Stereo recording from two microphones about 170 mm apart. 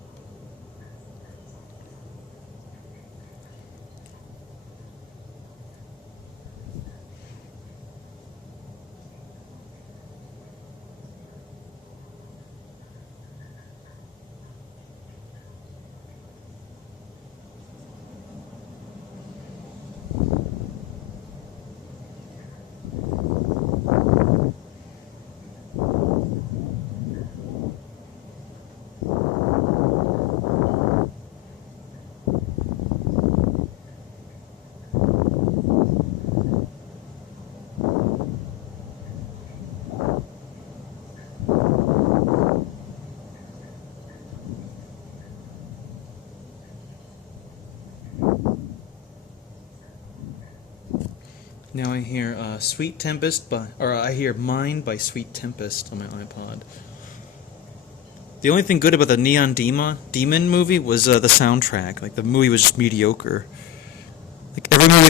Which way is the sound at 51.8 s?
70° left (ahead or behind).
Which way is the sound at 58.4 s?
50° left (ahead or behind).